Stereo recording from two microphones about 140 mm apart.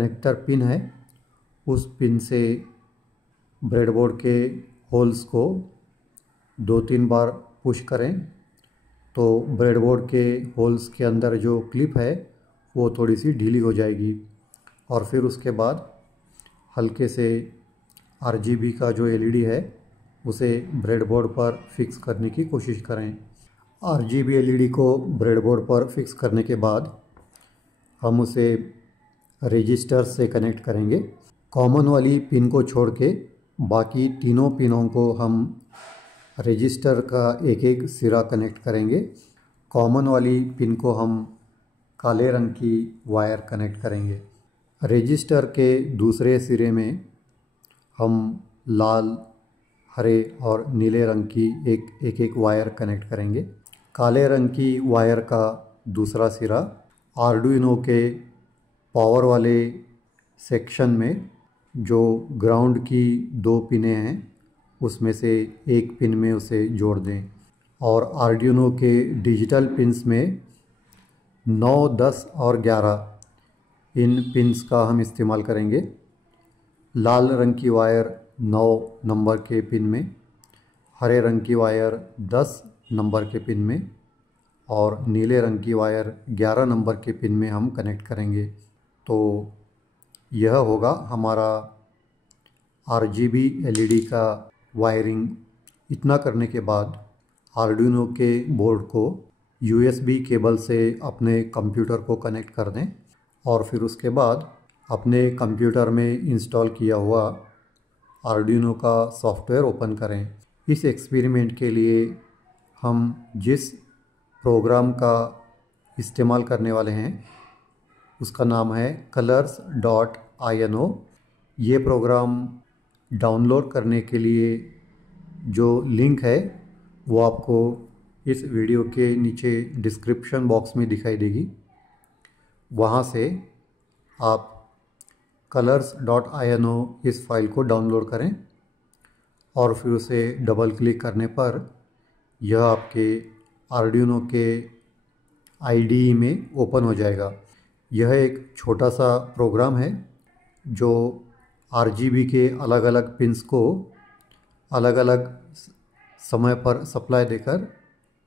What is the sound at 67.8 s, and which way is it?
Speech, 15° left (ahead or behind).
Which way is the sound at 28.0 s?
25° left (ahead or behind).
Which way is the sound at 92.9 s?
20° left (ahead or behind).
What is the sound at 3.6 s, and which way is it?
Speech, 30° left (ahead or behind).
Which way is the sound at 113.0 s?
25° left (ahead or behind).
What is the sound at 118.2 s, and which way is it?
Speech, 25° left (ahead or behind).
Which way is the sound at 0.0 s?
30° left (ahead or behind).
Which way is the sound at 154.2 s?
25° left (ahead or behind).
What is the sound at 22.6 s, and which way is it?
A man's voice, 20° left (ahead or behind).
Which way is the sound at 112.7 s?
25° left (ahead or behind).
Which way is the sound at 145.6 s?
30° left (ahead or behind).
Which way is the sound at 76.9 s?
25° left (ahead or behind).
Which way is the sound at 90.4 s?
20° left (ahead or behind).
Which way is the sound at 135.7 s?
20° left (ahead or behind).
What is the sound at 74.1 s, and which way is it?
Speech, 15° left (ahead or behind).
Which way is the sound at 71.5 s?
20° left (ahead or behind).